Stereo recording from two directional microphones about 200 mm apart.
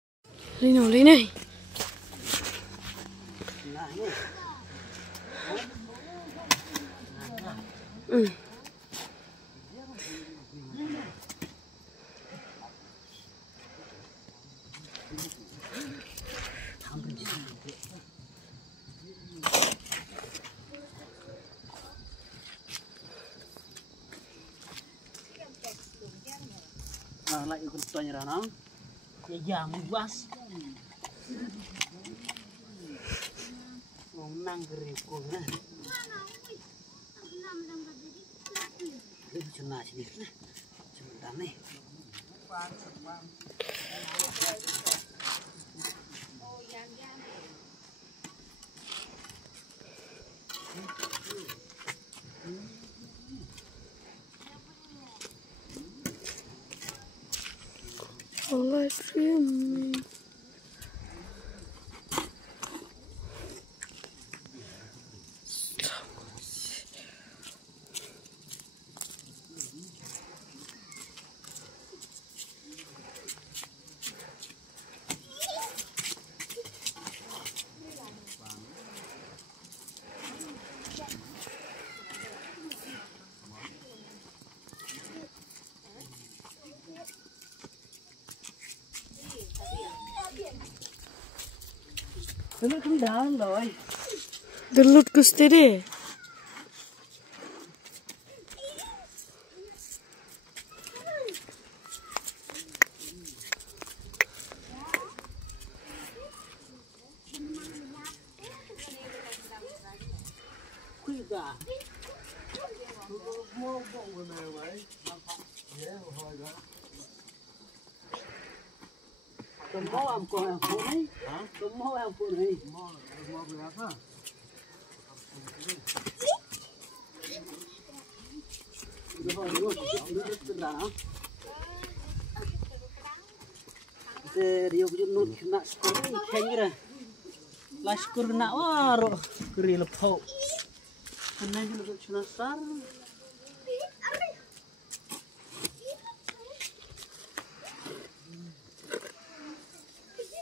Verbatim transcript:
Lấy nào lấy này. Ừ. Ah, lại ikut tuanya ranang. Ya jamu bas. Wong nang gereko na. Ini cuma sini na. Sebentar nih. All I dream. Nó không đau rồi. Đừng lụt cứ stay đi. Quy cả. Mua bộ người mèo vậy. Dễ hồi đó. Tôm mó em còn em phụ này, tôm mó em phụ này, mó mó bự lắm à? Được rồi, được rồi, được được đã. Thế điều ví dụ nút kena skor, keng ra, lah skor kena waro, kiri lepau, kena juga cuma sar.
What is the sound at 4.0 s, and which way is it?
Speech, 10° left (ahead or behind).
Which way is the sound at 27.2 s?
Centre (ahead or behind).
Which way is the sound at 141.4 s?
15° right (ahead or behind).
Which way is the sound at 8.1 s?
5° left (ahead or behind).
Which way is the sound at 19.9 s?
50° left (ahead or behind).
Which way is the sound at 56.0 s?
10° left (ahead or behind).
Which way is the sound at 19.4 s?
30° left (ahead or behind).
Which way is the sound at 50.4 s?
5° left (ahead or behind).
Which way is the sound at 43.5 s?
Centre (ahead or behind).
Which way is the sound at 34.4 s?
Centre (ahead or behind).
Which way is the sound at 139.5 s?
60° left (ahead or behind).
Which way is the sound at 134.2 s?
10° right (ahead or behind).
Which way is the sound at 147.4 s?
45° right (ahead or behind).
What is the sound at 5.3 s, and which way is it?
Vehicle, 5° left (ahead or behind).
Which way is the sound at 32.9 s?
15° left (ahead or behind).